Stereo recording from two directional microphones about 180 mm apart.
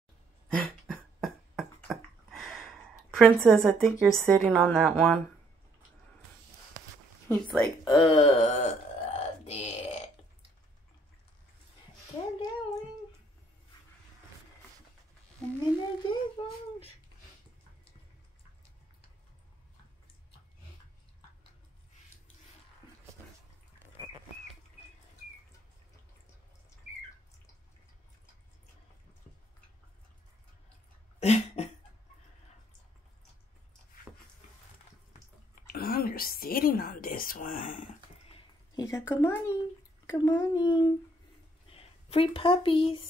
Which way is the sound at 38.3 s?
30° left (ahead or behind).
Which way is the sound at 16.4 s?
25° left (ahead or behind).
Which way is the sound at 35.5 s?
55° left (ahead or behind).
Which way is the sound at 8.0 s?
35° left (ahead or behind).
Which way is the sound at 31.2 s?
35° left (ahead or behind).